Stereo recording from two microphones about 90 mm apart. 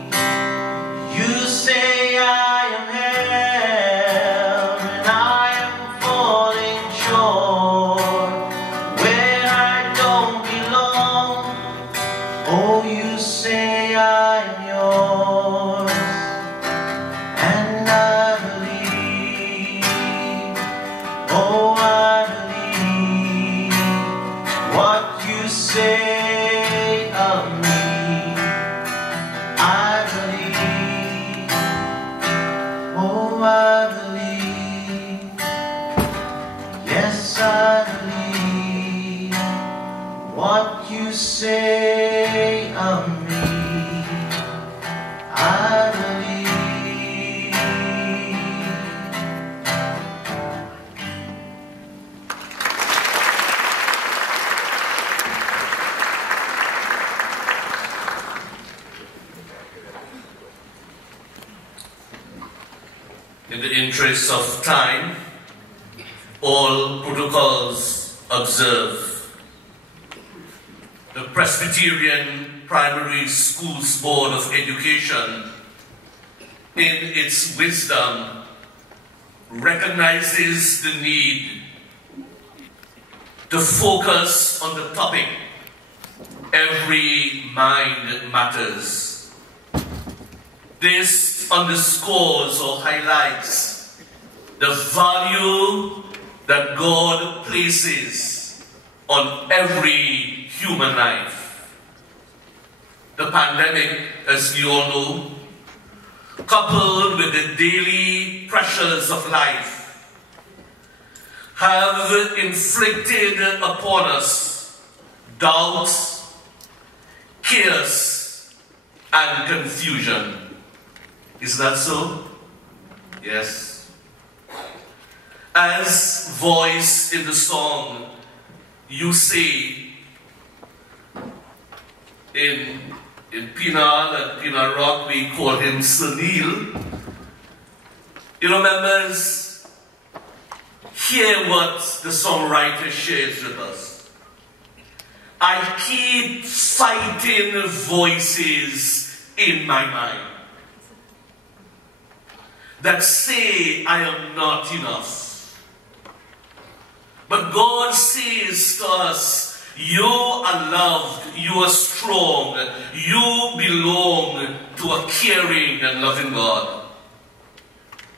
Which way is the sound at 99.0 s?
15° left (ahead or behind).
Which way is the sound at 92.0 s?
15° left (ahead or behind).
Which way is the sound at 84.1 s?
15° left (ahead or behind).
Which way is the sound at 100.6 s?
Centre (ahead or behind).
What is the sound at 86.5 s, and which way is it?
Mantra, 15° left (ahead or behind).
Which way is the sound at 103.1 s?
15° left (ahead or behind).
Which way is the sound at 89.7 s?
55° right (ahead or behind).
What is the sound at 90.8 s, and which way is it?
A man's voice, 15° left (ahead or behind).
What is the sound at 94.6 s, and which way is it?
Mantra, 10° left (ahead or behind).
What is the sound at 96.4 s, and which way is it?
Mantra, 20° left (ahead or behind).